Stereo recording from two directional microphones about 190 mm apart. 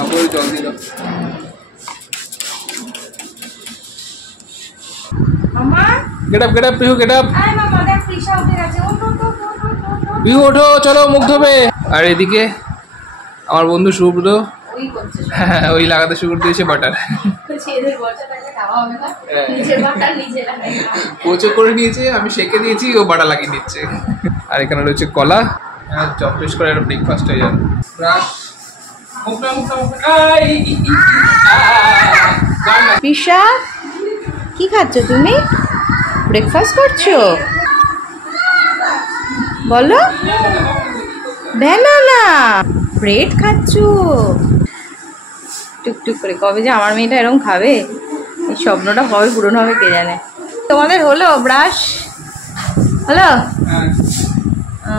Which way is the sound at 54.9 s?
Centre (ahead or behind).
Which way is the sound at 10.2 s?
20° left (ahead or behind).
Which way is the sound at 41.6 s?
5° left (ahead or behind).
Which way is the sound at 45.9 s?
5° left (ahead or behind).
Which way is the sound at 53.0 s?
5° left (ahead or behind).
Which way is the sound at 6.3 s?
15° left (ahead or behind).